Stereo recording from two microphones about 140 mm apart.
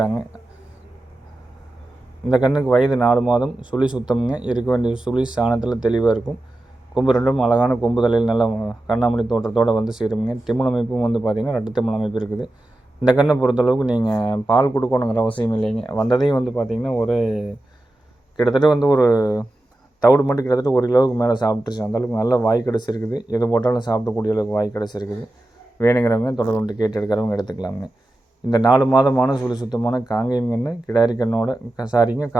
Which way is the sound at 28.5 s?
25° left (ahead or behind).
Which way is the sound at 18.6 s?
30° left (ahead or behind).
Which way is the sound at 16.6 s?
5° left (ahead or behind).